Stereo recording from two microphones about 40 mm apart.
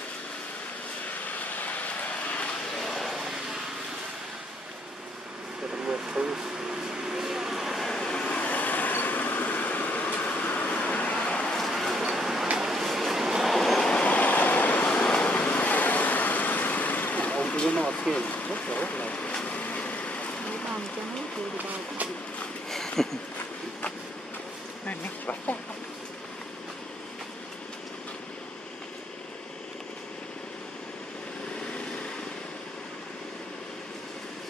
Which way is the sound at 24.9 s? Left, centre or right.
Left.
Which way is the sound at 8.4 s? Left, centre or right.
Left.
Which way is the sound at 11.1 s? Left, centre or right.
Left.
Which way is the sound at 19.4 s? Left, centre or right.
Left.